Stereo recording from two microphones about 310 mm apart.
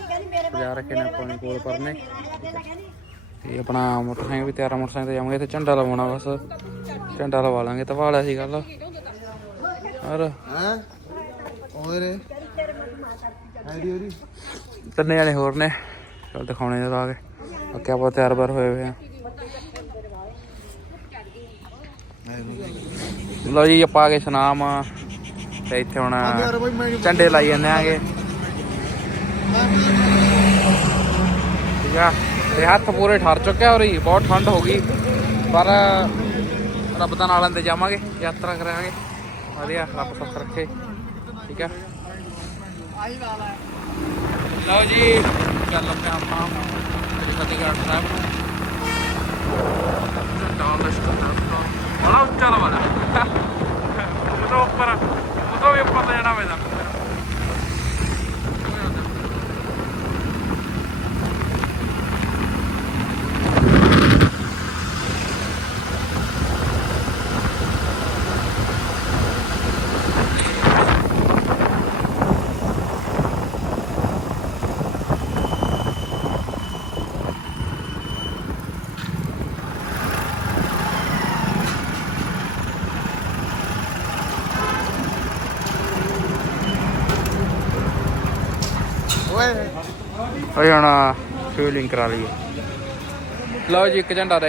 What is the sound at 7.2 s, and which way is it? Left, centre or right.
Speech, centre.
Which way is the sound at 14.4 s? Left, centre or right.
Centre.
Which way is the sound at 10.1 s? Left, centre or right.
Centre.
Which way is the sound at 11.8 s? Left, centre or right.
Left.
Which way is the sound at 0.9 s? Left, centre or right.
Right.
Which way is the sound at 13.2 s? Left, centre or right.
Left.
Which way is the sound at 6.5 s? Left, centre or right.
Left.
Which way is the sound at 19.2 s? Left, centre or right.
Left.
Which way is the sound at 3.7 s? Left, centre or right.
Centre.